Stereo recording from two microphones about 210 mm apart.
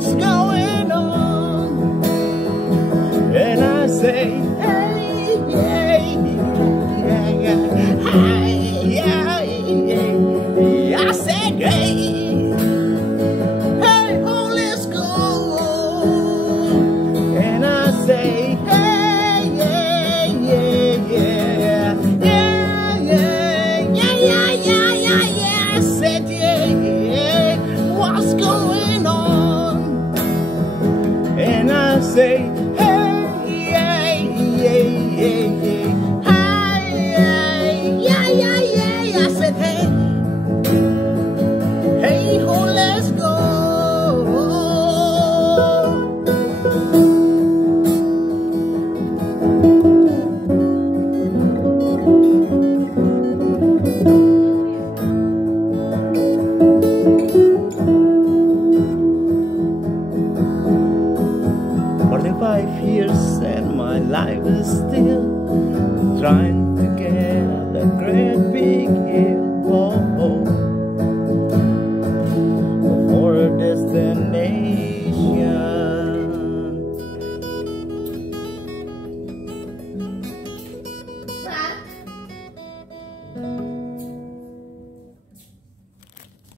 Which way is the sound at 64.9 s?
Centre (ahead or behind).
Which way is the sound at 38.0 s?
5° left (ahead or behind).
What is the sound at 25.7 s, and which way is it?
Music, 5° right (ahead or behind).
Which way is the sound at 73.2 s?
10° left (ahead or behind).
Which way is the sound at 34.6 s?
Centre (ahead or behind).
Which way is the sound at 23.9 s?
5° left (ahead or behind).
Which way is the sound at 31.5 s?
Centre (ahead or behind).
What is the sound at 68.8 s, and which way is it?
Music, 25° right (ahead or behind).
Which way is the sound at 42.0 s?
5° right (ahead or behind).